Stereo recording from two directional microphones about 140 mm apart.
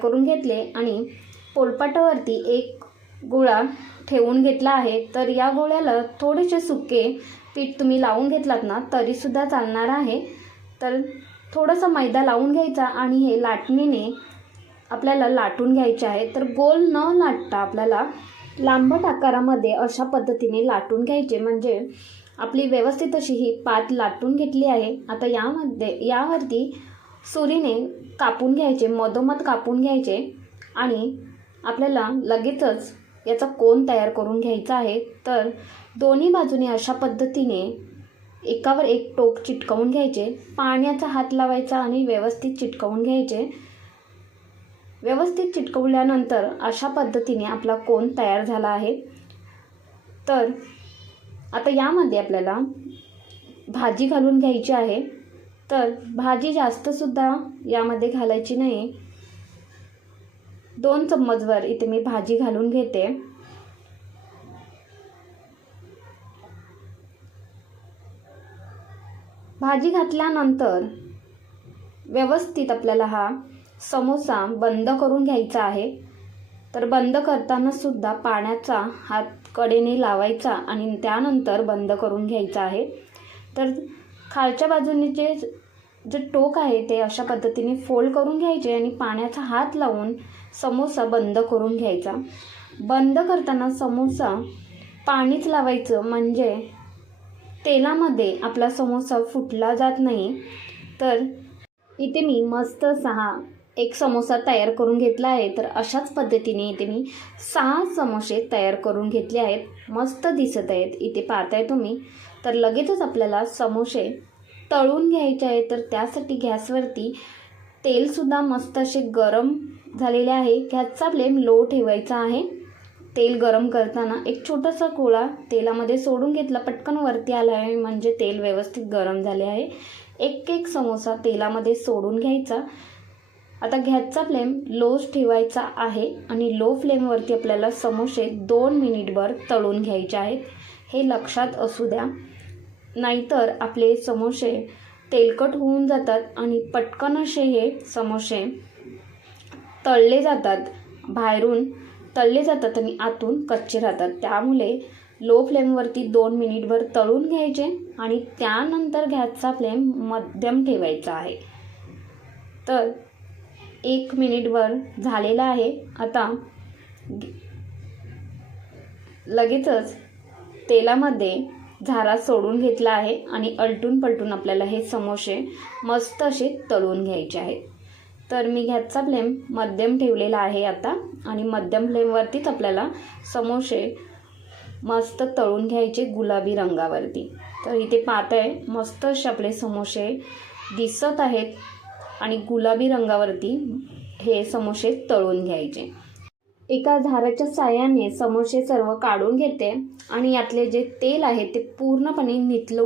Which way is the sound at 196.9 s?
25° right (ahead or behind).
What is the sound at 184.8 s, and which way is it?
A woman's voice, 15° right (ahead or behind).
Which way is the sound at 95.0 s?
15° right (ahead or behind).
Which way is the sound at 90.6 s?
10° right (ahead or behind).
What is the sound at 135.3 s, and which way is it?
A woman's voice, 10° right (ahead or behind).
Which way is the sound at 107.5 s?
20° right (ahead or behind).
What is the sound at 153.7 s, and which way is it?
A woman's voice, 15° right (ahead or behind).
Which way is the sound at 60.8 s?
15° right (ahead or behind).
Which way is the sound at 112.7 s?
15° right (ahead or behind).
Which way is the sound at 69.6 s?
15° right (ahead or behind).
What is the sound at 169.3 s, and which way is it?
A woman's voice, 15° right (ahead or behind).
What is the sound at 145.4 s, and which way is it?
A woman's voice, 10° right (ahead or behind).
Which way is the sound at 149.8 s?
15° right (ahead or behind).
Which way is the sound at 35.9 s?
15° right (ahead or behind).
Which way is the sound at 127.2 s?
15° right (ahead or behind).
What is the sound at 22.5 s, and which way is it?
A woman's voice, 20° right (ahead or behind).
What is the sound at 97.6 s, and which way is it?
A woman's voice, 15° right (ahead or behind).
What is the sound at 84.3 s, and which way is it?
A woman's voice, 15° right (ahead or behind).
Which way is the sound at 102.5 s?
15° right (ahead or behind).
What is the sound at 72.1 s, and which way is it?
A woman's voice, 15° right (ahead or behind).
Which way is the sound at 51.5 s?
20° right (ahead or behind).